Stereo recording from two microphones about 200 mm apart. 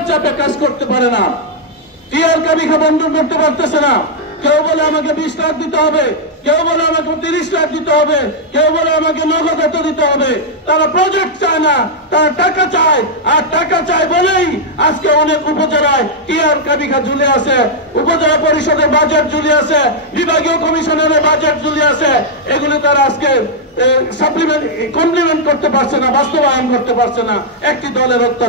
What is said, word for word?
চাপে কাজ করতে পারে না, টিআর কাবিখা বন্ধ করতে পারতেছে না। কেউ বলে আমাকে বিশ লাখ দিতে হবে, কেউ বলে আমাকে তিরিশ লাখ দিতে হবে, কেউ বলে আমাকে নগদ এত দিতে হবে। তারা প্রজেক্ট চায় না, তারা টাকা চায়। আর টাকা চায় বলেই আজকে অনেক উপজেলায় টিআর কাবিখা ঝুলে আছে, উপজেলা পরিষদের বাজেট ঝুলে আছে, বিভাগীয় কমিশনের বাজেট ঝুলে আছে। এগুলো তারা আজকে সাপ্লিমেন্ট কমপ্লিমেন্ট করতে পারছে না, বাস্তবায়ন করতে পারছে না। একটি দলের অত্যাচার।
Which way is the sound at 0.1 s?
65° left (ahead or behind).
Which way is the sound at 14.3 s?
60° left (ahead or behind).